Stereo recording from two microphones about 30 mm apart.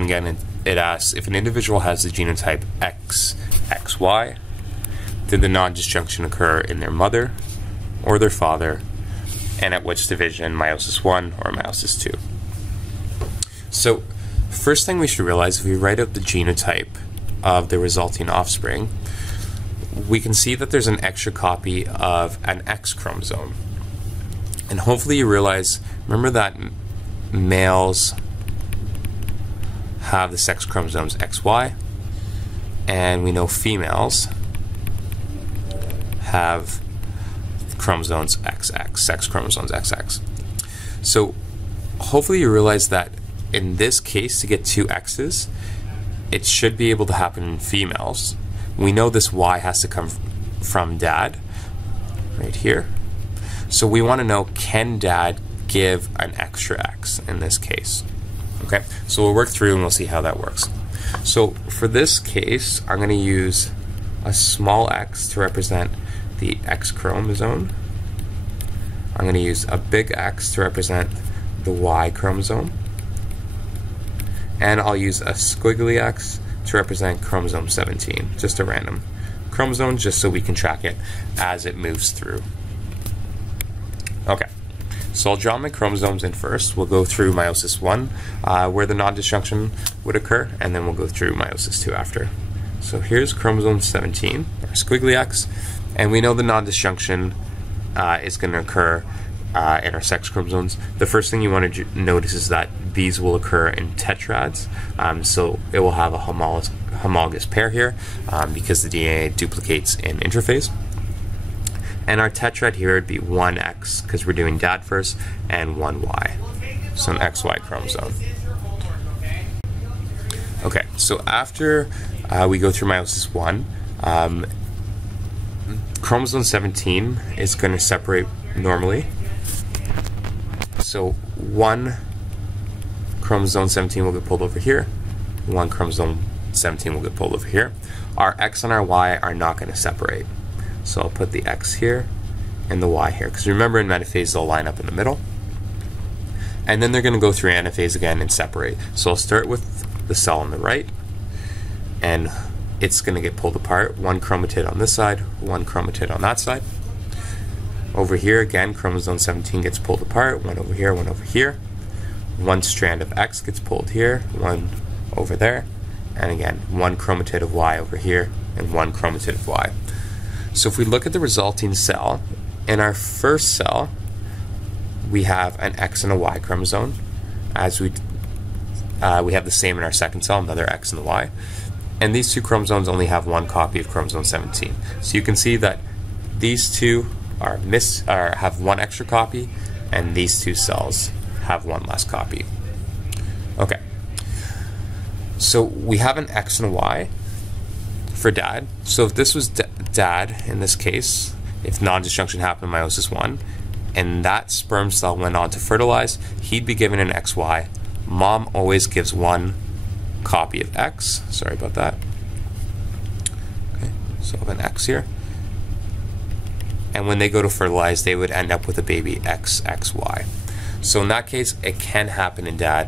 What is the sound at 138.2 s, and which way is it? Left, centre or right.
Speech, centre.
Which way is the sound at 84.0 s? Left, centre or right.
Centre.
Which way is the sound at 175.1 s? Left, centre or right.
Centre.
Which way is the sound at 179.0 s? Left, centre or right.
Centre.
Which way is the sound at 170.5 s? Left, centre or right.
Centre.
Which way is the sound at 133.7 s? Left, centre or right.
Centre.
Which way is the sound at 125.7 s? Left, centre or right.
Centre.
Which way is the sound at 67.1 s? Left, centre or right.
Centre.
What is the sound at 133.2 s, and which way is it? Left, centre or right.
Speech, centre.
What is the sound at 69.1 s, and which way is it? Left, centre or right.
Speech, centre.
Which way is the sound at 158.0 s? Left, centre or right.
Centre.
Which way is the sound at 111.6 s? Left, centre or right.
Centre.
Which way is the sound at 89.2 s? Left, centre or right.
Centre.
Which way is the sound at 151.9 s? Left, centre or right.
Centre.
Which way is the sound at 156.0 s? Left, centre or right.
Centre.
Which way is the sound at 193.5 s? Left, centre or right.
Centre.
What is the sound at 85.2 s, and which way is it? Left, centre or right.
Speech, right.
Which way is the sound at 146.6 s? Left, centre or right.
Centre.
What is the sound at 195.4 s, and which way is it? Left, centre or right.
Speech, centre.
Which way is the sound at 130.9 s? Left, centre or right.
Centre.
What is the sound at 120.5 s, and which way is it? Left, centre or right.
Speech, centre.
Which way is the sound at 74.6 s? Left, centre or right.
Centre.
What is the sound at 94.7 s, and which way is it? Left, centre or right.
Speech, centre.